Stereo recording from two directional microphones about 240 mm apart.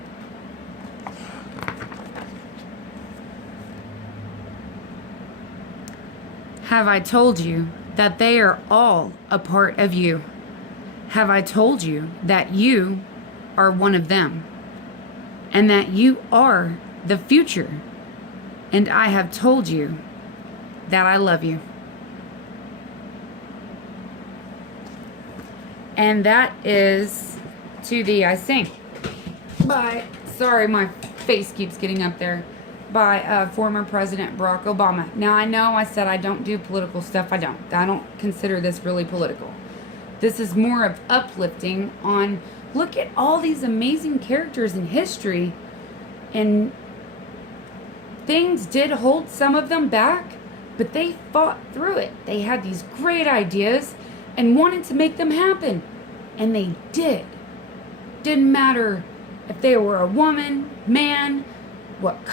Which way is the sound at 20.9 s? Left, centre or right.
Left.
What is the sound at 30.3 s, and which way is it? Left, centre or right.
A woman's voice, left.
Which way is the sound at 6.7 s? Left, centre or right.
Left.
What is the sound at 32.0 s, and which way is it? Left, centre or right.
A woman's voice, left.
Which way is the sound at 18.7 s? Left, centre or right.
Left.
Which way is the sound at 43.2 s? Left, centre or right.
Left.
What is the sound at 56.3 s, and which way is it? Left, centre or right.
A woman's voice, centre.